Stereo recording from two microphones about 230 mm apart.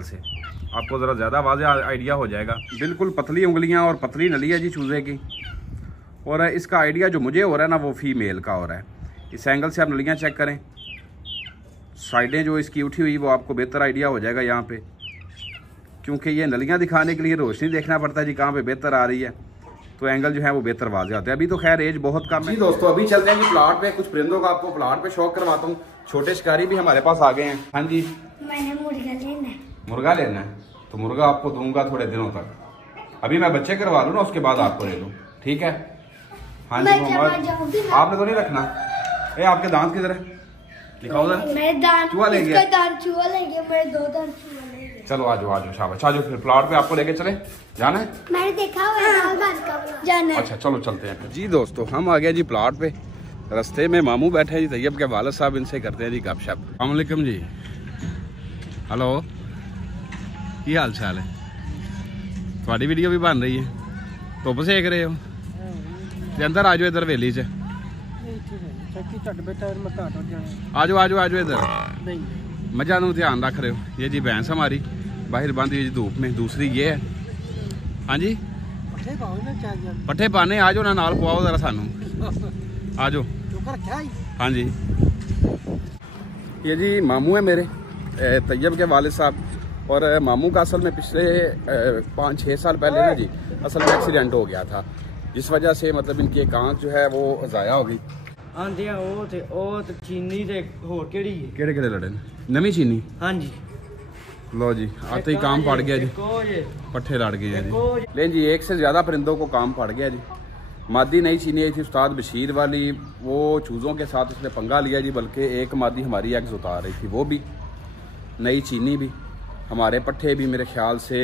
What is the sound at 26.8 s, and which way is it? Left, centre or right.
A man's voice, left.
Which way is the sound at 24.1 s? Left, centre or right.
Centre.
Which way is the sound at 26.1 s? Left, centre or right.
Centre.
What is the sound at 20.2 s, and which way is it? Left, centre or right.
A man's voice, centre.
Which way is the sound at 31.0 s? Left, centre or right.
Centre.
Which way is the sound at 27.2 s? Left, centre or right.
Centre.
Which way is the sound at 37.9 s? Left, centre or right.
Centre.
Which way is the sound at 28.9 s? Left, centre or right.
Centre.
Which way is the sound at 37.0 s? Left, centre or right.
Centre.